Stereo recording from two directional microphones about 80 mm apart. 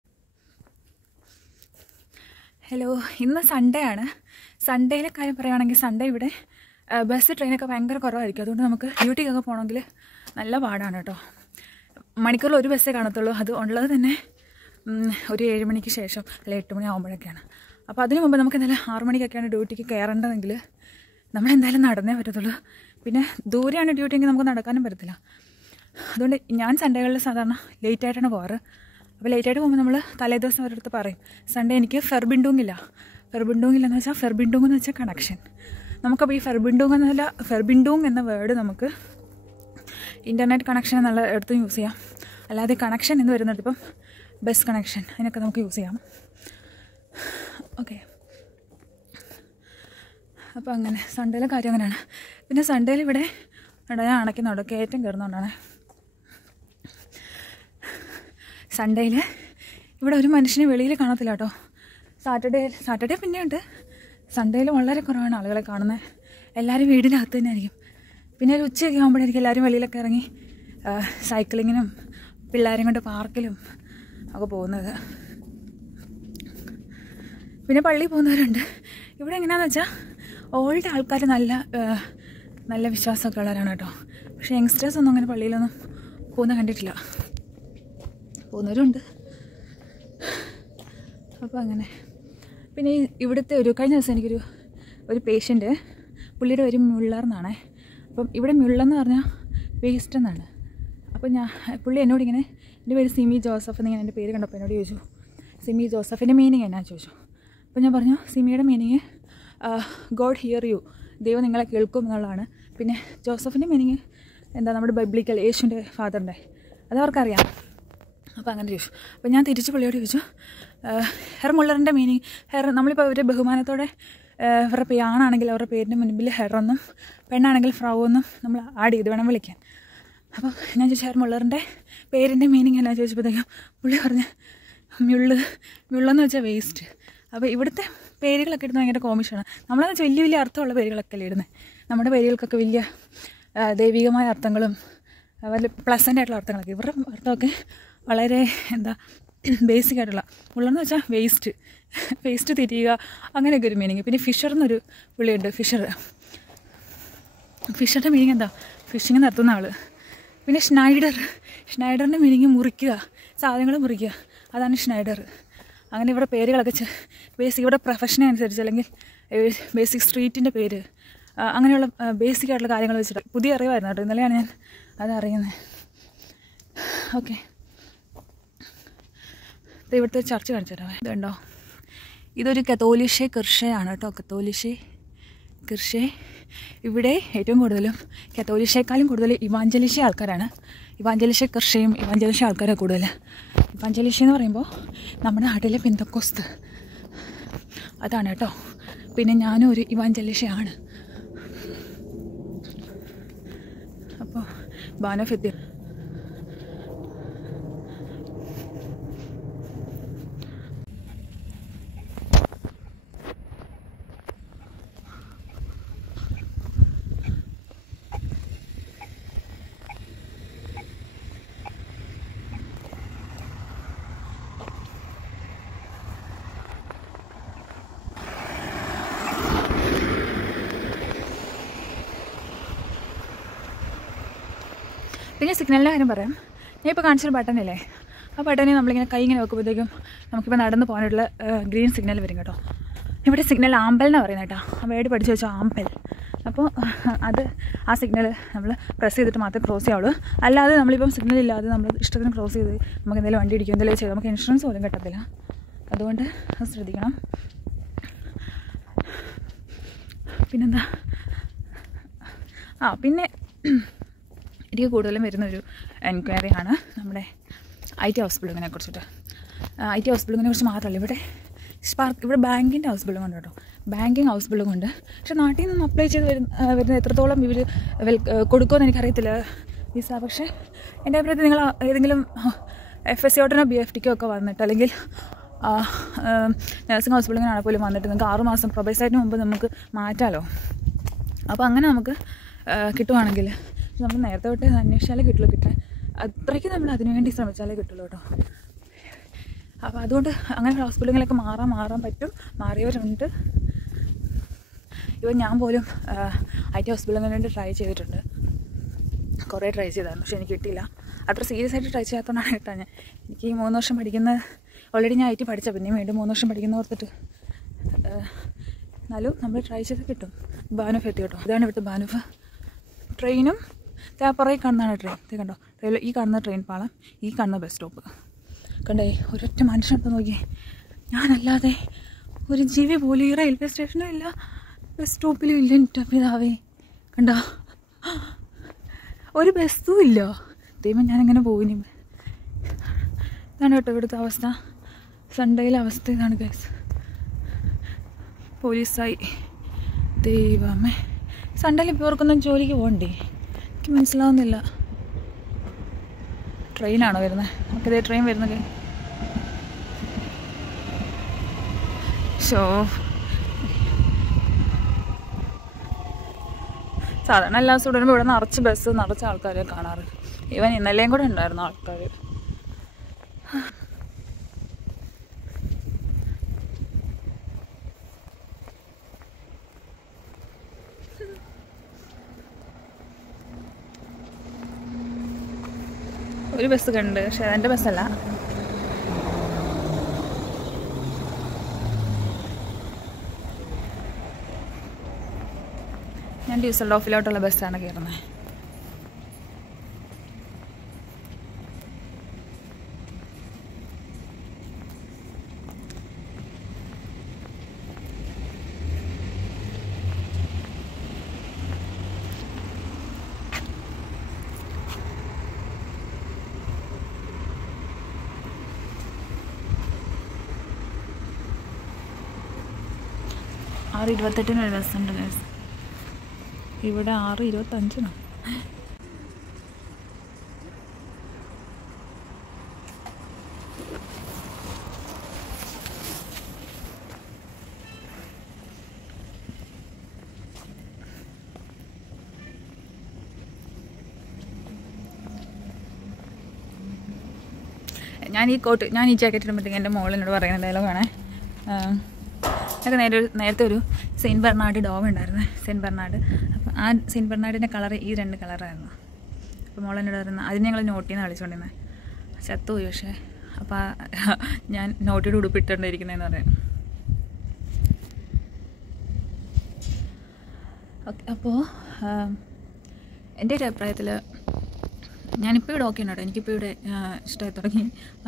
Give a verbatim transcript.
Hello, ഇന്ന് Sunday ആണ്. സൺഡേയിലെ കാര്യം പറയുകയാണെങ്കിൽ സൺഡേ ഇവിടെ ബസ് ട്രെയിനൊക്കെ ഭയങ്കര കുറവായിരിക്കും. അതുകൊണ്ട് നമുക്ക് ഡ്യൂട്ടിക്കൊക്കെ പോകണമെങ്കിൽ നല്ല പാടാണ് കേട്ടോ. മണിക്കൂറിൽ ഒരു ബസ്സേ കാണത്തുള്ളൂ. അത് ഉള്ളത് തന്നെ ഒരു ഏഴ് മണിക്ക് ശേഷം അല്ലെ എട്ട് മണി ആകുമ്പോഴൊക്കെയാണ്. അപ്പോൾ അതിന് മുമ്പ് നമുക്ക് എന്തായാലും ആറു മണിക്കൊക്കെയാണ് ഡ്യൂട്ടിക്ക് കയറേണ്ടതെങ്കിൽ നമ്മളെന്തായാലും നടന്നേ പറ്റത്തുള്ളൂ. പിന്നെ ദൂരെയാണ് ഡ്യൂട്ടി എങ്കിൽ നമുക്ക് നടക്കാനും പറ്റത്തില്ല. അതുകൊണ്ട് ഞാൻ സൺഡേകളിൽ സാധാരണ ലേറ്റായിട്ടാണ് പോകാറ്. അപ്പോൾ ലേറ്റായിട്ട് പോകുമ്പോൾ നമ്മൾ തലേദിവസം അവരുടെ അടുത്ത് പറയും സൺഡേ എനിക്ക് ഫെർബിൻഡോങ്ങില്ല. ഫെർബിൻഡോങ്ങില്ലെന്ന് വെച്ചാൽ ഫെർബിൻഡോങ് എന്ന് വെച്ചാൽ കണക്ഷൻ. നമുക്കപ്പോൾ ഈ ഫെർബിൻഡോങ് എന്നല്ല ഫെർബിൻഡോങ് എന്ന വേർഡ് നമുക്ക് ഇൻ്റർനെറ്റ് കണക്ഷൻ എന്നുള്ള എടുത്ത് യൂസ് ചെയ്യാം. അല്ലാതെ കണക്ഷൻ എന്ന് വരുന്നത് ഇപ്പം ബസ് കണക്ഷൻ അതിനൊക്കെ നമുക്ക് യൂസ് ചെയ്യാം. ഓക്കെ, അപ്പോൾ അങ്ങനെ സൺഡേയിലെ കാര്യം അങ്ങനെയാണ്. പിന്നെ സൺഡേയിൽ ഇവിടെ ഞാൻ അണയ്ക്കുന്നുണ്ട്, കയറ്റം കയറുന്നതുകൊണ്ടാണ്. സൺഡേയിൽ ഇവിടെ ഒരു മനുഷ്യനെ വെളിയിൽ കാണത്തില്ല കേട്ടോ. Saturday Saturday പിന്നെയുണ്ട്. സൺഡേയിൽ വളരെ കുറവാണ് ആളുകളെ കാണുന്നത്. എല്ലാവരും വീടിനകത്ത് തന്നെ ആയിരിക്കും. പിന്നെ ഒരു ഉച്ചയൊക്കെ ആകുമ്പോഴായിരിക്കും എല്ലാവരും വെളിയിലൊക്കെ ഇറങ്ങി സൈക്ലിങ്ങിനും പിള്ളേരും കൊണ്ട് പാർക്കിലും ഒക്കെ പോകുന്നത്. പിന്നെ പള്ളിയിൽ പോകുന്നവരുണ്ട്. ഇവിടെ എങ്ങനെയാണെന്ന് വെച്ചാൽ ഓൾഡ് ആൾക്കാർ നല്ല നല്ല വിശ്വാസമൊക്കെ ഉള്ളവരാണ് കേട്ടോ. പക്ഷേ യങ്സ്റ്റേഴ്സ് ഒന്നും അങ്ങനെ പള്ളിയിലൊന്നും പോകുന്ന കണ്ടിട്ടില്ല. പോകുന്നവരുണ്ട്. അപ്പോൾ അങ്ങനെ പിന്നെ ഈ ഇവിടുത്തെ ഒരു കഴിഞ്ഞ ദിവസം എനിക്കൊരു ഒരു പേഷ്യൻ്റ്, പുള്ളിയുടെ ഒരു മ്യുള്ളർ എന്നാണേ. അപ്പം ഇവിടെ മ്യുള്ളെന്ന് പറഞ്ഞാൽ വേസ്റ്റ് എന്നാണ്. അപ്പോൾ ഞാൻ പുള്ളി എന്നോടിങ്ങനെ എൻ്റെ പേര് സിമി ജോസഫ് എന്നിങ്ങനെ എൻ്റെ പേര് കണ്ടപ്പോൾ എന്നോട് ചോദിച്ചു സിമി ജോസഫിൻ്റെ മീനിങ് എന്നാ ചോദിച്ചു. അപ്പോൾ ഞാൻ പറഞ്ഞു സിമിയുടെ മീനിങ് ഗോഡ് ഹിയർ യു, ദൈവം നിങ്ങളെ കേൾക്കും എന്നുള്ളതാണ്. പിന്നെ ജോസഫിൻ്റെ മീനിങ് എന്താ, നമ്മുടെ ബൈബിളിക്കൽ യേശുവിൻ്റെ ഫാദറിൻ്റെ, അതവർക്കറിയാം. അപ്പോൾ അങ്ങനെ ചോദിച്ചു. അപ്പോൾ ഞാൻ തിരിച്ച് പുള്ളിയോട് ചോദിച്ചു ഹെർ മുള്ളറിൻ്റെ മീനിങ് ഹെർ, നമ്മളിപ്പോൾ ഒരു ബഹുമാനത്തോടെ അവരുടെ പേരാണെങ്കിൽ അവരുടെ പേരിൻ്റെ മുൻപിൽ ഹെറെന്നും പെണ്ണാണെങ്കിൽ ഫ്രൗ എന്നും നമ്മൾ ആഡ് ചെയ്ത് വേണം വിളിക്കാൻ. അപ്പോൾ ഞാൻ ചോദിച്ചു ഹെർ മുള്ളറിൻ്റെ പേരിൻ്റെ മീനിങ് എന്നാ ചോദിച്ചപ്പോഴത്തേക്കും പുള്ളി പറഞ്ഞ് മ്യുള്ള് മ്യുള്ളെന്ന് വെച്ചാൽ വേസ്റ്റ്. അപ്പോൾ ഇവിടുത്തെ പേരുകളൊക്കെ ഇടുന്നത് ഭയങ്കര കോമിഷനാണ്. നമ്മളെന്ന് വെച്ചാൽ വലിയ വലിയ അർത്ഥമുള്ള പേരുകളൊക്കെ അല്ലേ ഇടുന്നത്. നമ്മുടെ പേരുകൾക്കൊക്കെ വലിയ ദൈവികമായ അർത്ഥങ്ങളും വലിയ പ്ലസൻ്റ് ആയിട്ടുള്ള അർത്ഥങ്ങളൊക്കെ. ഇവരുടെ അർത്ഥമൊക്കെ വളരെ എന്താ ബേസിക് ആയിട്ടുള്ള. മുള്ളെന്ന് വെച്ചാൽ വേസ്റ്റ് വേസ്റ്റ് തിരിയുക അങ്ങനെയൊക്കെ ഒരു മീനിങ്. പിന്നെ ഫിഷർ എന്നൊരു പുള്ളിയുണ്ട്, ഫിഷർ. ഫിഷറിൻ്റെ മീനിങ് എന്താ, ഫിഷിങ് നടത്തുന്ന ആൾ. പിന്നെ ഷ്നൈഡർ, ഷ്നൈഡറിൻ്റെ മീനിങ് മുറിക്കുക, സാധനങ്ങൾ മുറിക്കുക, അതാണ് ഷ്നൈഡർ. അങ്ങനെ ഇവിടെ പേരുകളൊക്കെ ബേസിക് ഇവിടെ പ്രൊഫഷനെ അനുസരിച്ച് അല്ലെങ്കിൽ ബേസിക് സ്ട്രീറ്റിൻ്റെ പേര് അങ്ങനെയുള്ള ബേസിക് ആയിട്ടുള്ള കാര്യങ്ങൾ വെച്ചിട്ട് പുതിയ അറിവായിരുന്നു കേട്ടോ. ഇന്നലെയാണ് ഞാൻ അത് അറിയുന്നത്. ഓക്കെ, ഇത് ഇവിടുത്തെ ചർച്ച് കാണിച്ചു തരാമേ. ഇതുണ്ടോ, ഇതൊരു കത്തോലിഷേ കിർഷയാണ് കേട്ടോ. കത്തോലിഷേ കിർഷേ. ഇവിടെ ഏറ്റവും കൂടുതലും കത്തോലിഷേക്കാളും കൂടുതൽ ഇവാഞ്ചലിഷ ആൾക്കാരാണ്. ഇവാഞ്ചലിഷ കിർഷയും ഇവാഞ്ചലിഷ ആൾക്കാരാണ് കൂടുതൽ. ഇവാഞ്ചലിഷ എന്ന് പറയുമ്പോൾ നമ്മുടെ നാട്ടിലെ പെന്തക്കോസ്ത് അതാണ് കേട്ടോ. പിന്നെ ഞാനും ഒരു ഇവാഞ്ചലിഷയാണ്. അപ്പോൾ ബാനോഫെത്തി പിന്നെ സിഗ്നലിൻ്റെ കാര്യം പറയാം. ഞാൻ ഇപ്പോൾ കാണിച്ചൊരു ബട്ടണില്ലേ, ആ ബട്ടണിൽ നമ്മളിങ്ങനെ കൈ ഇങ്ങനെ വെക്കുമ്പോഴത്തേക്കും നമുക്കിപ്പോൾ നടന്ന് പോകാനുള്ള ഗ്രീൻ സിഗ്നൽ വരും കേട്ടോ. ഇവിടെ സിഗ്നൽ ആമ്പൽ എന്നാണ് പറയുന്നത് കേട്ടോ. ആ വേർഡ് പഠിച്ചു വെച്ചോ, ആമ്പൽ. അപ്പോൾ അത് ആ സിഗ്നൽ നമ്മൾ പ്രസ് ചെയ്തിട്ട് മാത്രമേ ക്രോസ് ചെയ്യാവുള്ളൂ. അല്ലാതെ നമ്മളിപ്പം സിഗ്നൽ ഇല്ലാതെ നമ്മൾ ഇഷ്ടത്തിന് ക്രോസ് ചെയ്ത് നമുക്ക് എന്തെങ്കിലും വണ്ടി ഇടിക്കും എന്തെങ്കിലും ചെയ്ത് നമുക്ക് ഇൻഷുറൻസ് പോലും കിട്ടത്തില്ല. അതുകൊണ്ട് അത് ശ്രദ്ധിക്കണം. പിന്നെന്താ ആ പിന്നെ എനിക്ക് കൂടുതലും വരുന്നൊരു എൻക്വയറിയാണ് നമ്മുടെ ഐ ടി ഹൗസ് ബിൽഡിങ്ങിനെ കുറിച്ചിട്ട്. ഐ ടി ഹൗസ് ബിൽഡിങ്ങിനെ കുറിച്ച് മാത്രമല്ല, ഇവിടെ സ്പാർക്ക് ഇവിടെ ബാങ്കിൻ്റെ ഹൗസ് ബിൽഡിംഗ് ഉണ്ട് കേട്ടോ. ബാങ്കിങ് ഹൗസ് ബിൽഡിംഗ് ഉണ്ട്. പക്ഷേ നാട്ടിൽ നിന്ന് അപ്ലൈ ചെയ്ത് വരുന്ന വരുന്ന എത്രത്തോളം ഇവർ വെൽ കൊടുക്കുമെന്ന് എനിക്കറിയത്തില്ല വിസ. പക്ഷേ എൻ്റെ അഭിപ്രായത്തിൽ നിങ്ങൾ ഏതെങ്കിലും എഫ് എസ് സിയോട്ടിനോ ബി എഫ് ടിക്കോ ഒക്കെ വന്നിട്ട്, അല്ലെങ്കിൽ നഴ്സിംഗ് ഹൗസ് ബിൽഡിങ്ങിനാണ് പോലും വന്നിട്ട് നിങ്ങൾക്ക് ആറുമാസം പ്രൊബേഷന് മുമ്പ് നമുക്ക് മാറ്റാമല്ലോ. അപ്പോൾ അങ്ങനെ നമുക്ക് കിട്ടുവാണെങ്കിൽ നമ്മൾ നേരത്തെ തൊട്ട് അന്വേഷിച്ചാലേ കിട്ടുള്ളൂ. കിട്ടാൻ അത്രയ്ക്ക് നമ്മൾ അതിനുവേണ്ടി ശ്രമിച്ചാലേ കിട്ടുള്ളൂ കേട്ടോ. അപ്പോൾ അതുകൊണ്ട് അങ്ങനെ ഹോസ്പിറ്റലുകളൊക്കെ മാറാൻ മാറാൻ പറ്റും, മാറിയവരുണ്ട്. ഇപ്പം ഞാൻ പോലും ഐ ടി ഹോസ്പിറ്റലിന് വേണ്ടി ട്രൈ ചെയ്തിട്ടുണ്ട്, കുറേ ട്രൈ ചെയ്തായിരുന്നു. പക്ഷേ എനിക്ക് കിട്ടിയില്ല. അത്ര സീരിയസ് ആയിട്ട് ട്രൈ ചെയ്യാത്തതുകൊണ്ടാണ് കിട്ടാൻ. ഞാൻ എനിക്ക് ഈ മൂന്ന് വർഷം പഠിക്കുന്ന ഓൾറെഡി ഞാൻ ഐ ടി പഠിച്ച, പിന്നെ വീണ്ടും മൂന്ന് വർഷം പഠിക്കുന്ന ഓർത്തിട്ട് എന്നാലും നമ്മൾ ട്രൈ ചെയ്ത് കിട്ടും. ബാനുഫ് എത്തി കേട്ടോ. ഇതാണ് ഇവിടുത്തെ ബാനുഫ്. ട്രെയിനും പുറകെ കാണുന്നതാണ് ട്രെയിൻ. ഇത് കണ്ടോ, റെയിൽവേ ഈ കാണുന്ന ട്രെയിൻ പാളം, ഈ കാണുന്ന ബസ് സ്റ്റോപ്പ് കണ്ടേ. ഒരൊറ്റ മനുഷ്യനെടുത്ത് നോക്കിയേ. ഞാനല്ലാതെ ഒരു ജീവി പോലും ഈ റെയിൽവേ സ്റ്റേഷനും ഇല്ല, ബസ് സ്റ്റോപ്പിലും ഇല്ല. എൻ്റെ പിതാവേ കണ്ടോ, ഒരു ബസ്സും ഇല്ല. ദൈവം ഞാനെങ്ങനെ പോയിനി. ഇതാണ് കേട്ടോ ഇവിടുത്തെ അവസ്ഥ. സൺഡേയിലെ അവസ്ഥ ഇതാണ് ഗൈസ്. പോലീസായി ദൈവമേ. സൺഡേയിൽ ഇപ്പോൾ ഇവർക്കൊന്നും ജോലിക്ക് പോകണ്ടേ? എനിക്ക് മനസ്സിലാവുന്നില്ല. ട്രെയിനാണോ വരുന്നത്? നമുക്കിതേ ട്രെയിൻ വരുന്നത്. ഷോ സാധാരണ എല്ലാ ദിവസവും വരുമ്പോൾ ഇവിടെ നിറച്ച് ബസ് നിറച്ച് ആൾക്കാരെ കാണാറ്. ഇവൻ ഇന്നലെയും കൂടെ ഉണ്ടായിരുന്നു ആൾക്കാർ. ഒരു ബസ് കണ്ട്, പക്ഷെ അതെൻ്റെ ബസ്സല്ല. ഞാൻ ഡ്യൂസൽഡോഫിലോട്ടുള്ള ബസ്സാണ് കയറുന്നത്. ആറ് ഇരുപത്തെട്ടിന് ഒരു ബസ്സുണ്ട് ഗൈസ്. ഇവിടെ ആറ് ഇരുപത്തഞ്ചിനോ? ഞാൻ ഈ കോട്ട് ഞാൻ ഈ ജാക്കറ്റ് ഇടുമ്പോഴത്തേക്ക് എൻ്റെ മോളിനോട് പറയുന്ന ഡയലോഗാണ്. ഞങ്ങൾക്ക് നേരെ നേരത്തെ ഒരു സെയിൻറ്റ് ബെർണാഡ് ഡോഗ് ഉണ്ടായിരുന്നു, സെയിൻറ്റ് ബെർണാഡ്. അപ്പോൾ ആ സെയിൻറ്റ് ബെർണാഡിൻ്റെ കളർ ഈ രണ്ട് കളറായിരുന്നു. അപ്പോൾ മോളെന്നോട് പറയുന്നത് അതിന് ഞങ്ങൾ നോട്ടിന്ന് കളിച്ചുകൊണ്ടിരുന്നത്. ചത്തുപോയി. പക്ഷേ അപ്പോൾ ഞാൻ നോട്ടിയുടെ ഉടുപ്പിട്ടുകൊണ്ടിരിക്കുന്നതെന്ന് പറയാം. ഓക്കെ, അപ്പോൾ എൻ്റെ ഒരു അഭിപ്രായത്തിൽ ഞാനിപ്പോൾ ഇവിടെ ഓക്കെ ഉണ്ട് കേട്ടോ. എനിക്കിപ്പോൾ ഇവിടെ ഇഷ്ടമായി തുടങ്ങി.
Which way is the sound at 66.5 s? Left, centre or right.
Centre.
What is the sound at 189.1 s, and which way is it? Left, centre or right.
Speech, left.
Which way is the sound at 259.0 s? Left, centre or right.
Left.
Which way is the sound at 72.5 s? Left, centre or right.
Centre.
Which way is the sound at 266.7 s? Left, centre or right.
Left.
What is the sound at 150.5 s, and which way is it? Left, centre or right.
A woman's voice, centre.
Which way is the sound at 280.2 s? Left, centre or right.
Left.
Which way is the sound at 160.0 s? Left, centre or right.
Left.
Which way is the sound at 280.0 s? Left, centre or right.
Left.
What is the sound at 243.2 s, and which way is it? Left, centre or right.
A woman's voice, left.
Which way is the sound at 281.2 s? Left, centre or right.
Left.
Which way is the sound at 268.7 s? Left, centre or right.
Left.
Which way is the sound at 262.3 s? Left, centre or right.
Left.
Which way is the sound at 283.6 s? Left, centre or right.
Left.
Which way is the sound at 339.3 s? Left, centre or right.
Centre.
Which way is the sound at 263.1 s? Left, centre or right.
Left.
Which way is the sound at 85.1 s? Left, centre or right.
Left.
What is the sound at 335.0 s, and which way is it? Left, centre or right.
Speech, left.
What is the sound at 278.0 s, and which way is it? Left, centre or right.
Speech, left.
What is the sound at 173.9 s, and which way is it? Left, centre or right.
Speech, left.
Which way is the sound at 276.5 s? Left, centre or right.
Left.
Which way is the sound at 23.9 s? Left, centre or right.
Left.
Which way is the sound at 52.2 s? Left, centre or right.
Centre.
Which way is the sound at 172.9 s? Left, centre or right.
Left.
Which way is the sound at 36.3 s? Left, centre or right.
Centre.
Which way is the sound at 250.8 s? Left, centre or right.
Left.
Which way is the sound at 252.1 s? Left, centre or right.
Left.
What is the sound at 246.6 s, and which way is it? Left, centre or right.
A woman's voice, left.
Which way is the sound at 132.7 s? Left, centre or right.
Centre.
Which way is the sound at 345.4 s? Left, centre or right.
Left.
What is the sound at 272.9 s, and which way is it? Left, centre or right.
Speech, left.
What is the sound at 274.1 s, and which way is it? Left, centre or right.
Speech, left.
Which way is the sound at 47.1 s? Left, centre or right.
Left.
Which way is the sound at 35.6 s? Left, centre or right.
Left.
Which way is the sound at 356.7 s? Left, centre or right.
Centre.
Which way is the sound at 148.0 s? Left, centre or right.
Left.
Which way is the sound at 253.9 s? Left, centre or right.
Left.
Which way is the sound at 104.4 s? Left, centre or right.
Centre.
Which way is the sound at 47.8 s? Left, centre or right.
Left.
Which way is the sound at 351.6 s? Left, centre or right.
Left.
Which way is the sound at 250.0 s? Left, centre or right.
Left.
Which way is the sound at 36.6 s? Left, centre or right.
Left.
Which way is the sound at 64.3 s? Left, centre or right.
Left.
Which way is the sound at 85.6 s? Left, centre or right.
Left.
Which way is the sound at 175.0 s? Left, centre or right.
Left.